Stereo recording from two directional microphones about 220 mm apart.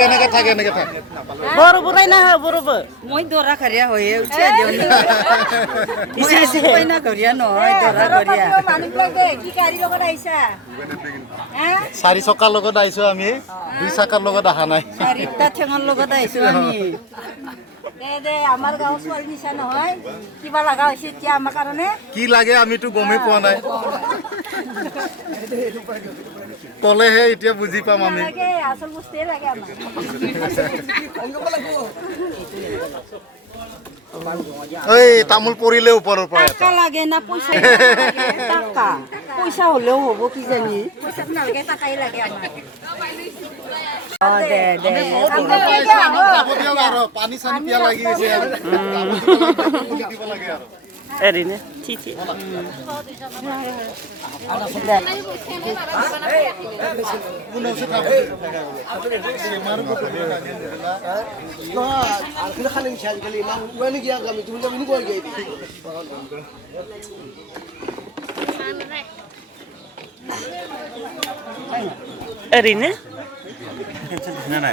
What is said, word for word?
এনেকে থাকে এনেকে থাকে বড় না বড় মই দৰা খাৰিয়া হৈ উঠে দিও মই আছে কই না কৰিয়া নহয় দৰা কৰিয়া মানুহ লাগে কি গাড়ী লগত আইছা হ্যাঁ চাৰি চকাৰ লগত আইছো আমি দুই চকাৰ লগত আহা নাই চাৰিটা ঠেঙৰ লগত আইছো আমি দে দে আমাৰ গাঁও চলি নিছা নহয় কিবা লাগা হৈছে এতিয়া আমাৰ কাৰণে কি লাগে আমিতো গমে পোৱা নাই কলেহে এতিয়া বুজি পাম আমি লাগে আসল বস্তু লাগে আমাৰ ওই তামুল পৰিলে ওপৰৰ পৰা টাকা লাগে না পইচা লাগে টাকা পইচা হলেও হ'ব কি জানি পইচা নালাগে টাকাই লাগে আমাৰ অ দে দে পানী চানি পিয়া লাগি আছে দিব লাগে আৰু এৰিনে ঠিক ঠিক এৰিনে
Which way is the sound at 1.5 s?
15° left (ahead or behind).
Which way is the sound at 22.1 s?
45° left (ahead or behind).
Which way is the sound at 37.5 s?
10° left (ahead or behind).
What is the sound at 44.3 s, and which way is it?
Speech, 50° right (ahead or behind).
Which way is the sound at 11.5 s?
35° left (ahead or behind).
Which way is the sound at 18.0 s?
25° left (ahead or behind).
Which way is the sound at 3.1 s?
30° right (ahead or behind).